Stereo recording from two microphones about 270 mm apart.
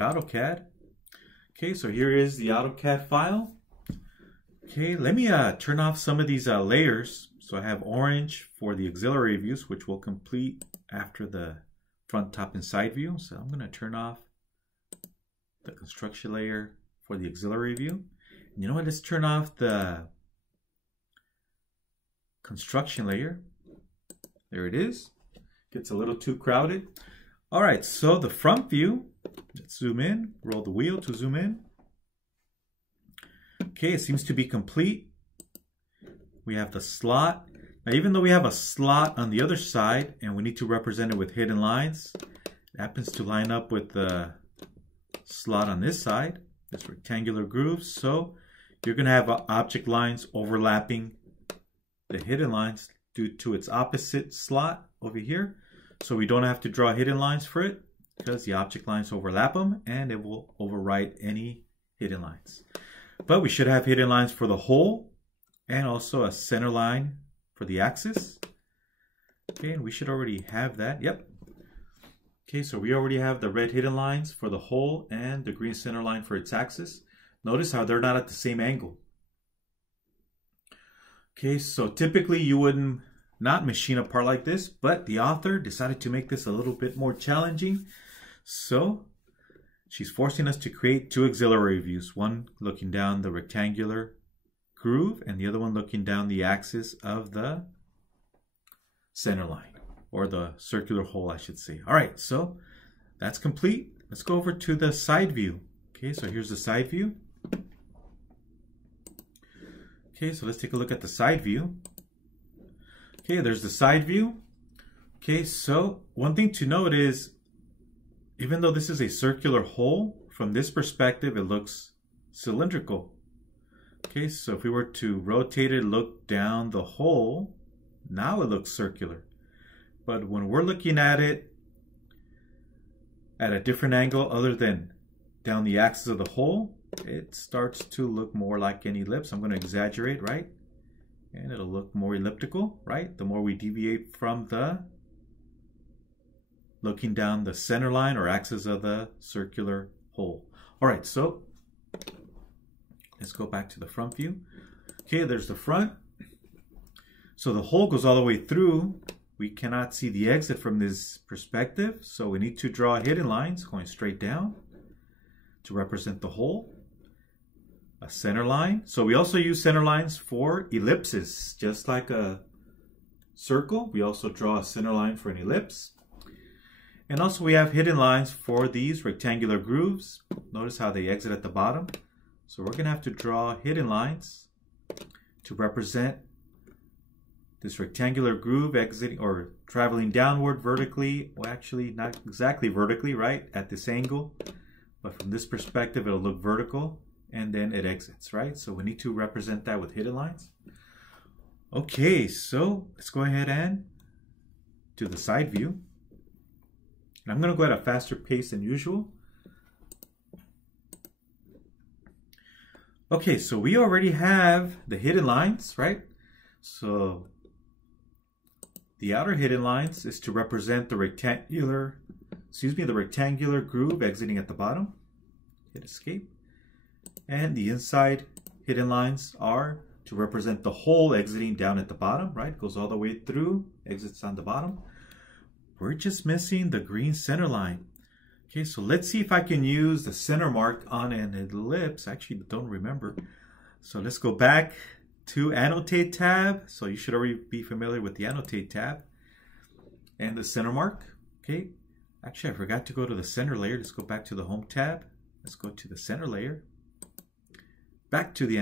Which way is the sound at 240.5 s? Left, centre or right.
Left.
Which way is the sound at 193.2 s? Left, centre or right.
Left.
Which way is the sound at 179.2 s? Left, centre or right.
Centre.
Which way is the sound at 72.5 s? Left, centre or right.
Centre.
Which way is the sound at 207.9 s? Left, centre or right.
Left.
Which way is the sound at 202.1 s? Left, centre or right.
Centre.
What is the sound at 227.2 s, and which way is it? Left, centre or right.
Speech, centre.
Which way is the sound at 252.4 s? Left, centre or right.
Centre.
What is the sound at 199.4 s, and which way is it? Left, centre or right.
Speech, left.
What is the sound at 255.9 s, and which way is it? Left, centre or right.
Speech, left.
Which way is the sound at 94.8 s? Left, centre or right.
Centre.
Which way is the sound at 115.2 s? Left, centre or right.
Left.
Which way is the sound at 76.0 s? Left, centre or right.
Left.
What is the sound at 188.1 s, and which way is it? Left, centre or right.
Speech, centre.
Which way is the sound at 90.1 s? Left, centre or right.
Centre.